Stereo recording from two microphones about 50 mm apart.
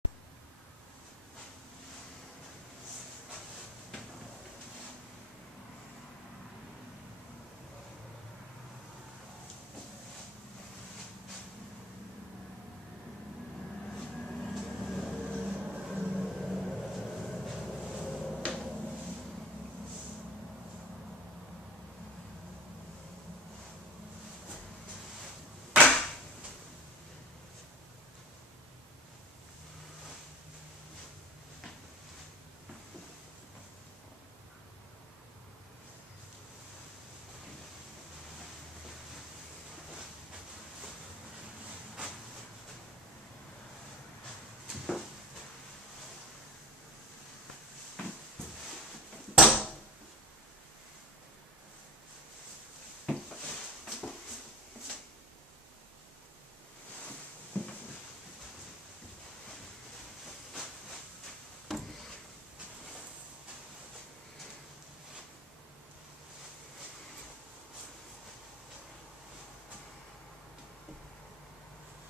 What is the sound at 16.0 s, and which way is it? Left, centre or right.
Vehicle, centre.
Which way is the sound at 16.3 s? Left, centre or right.
Centre.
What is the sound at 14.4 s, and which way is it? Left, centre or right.
Train, centre.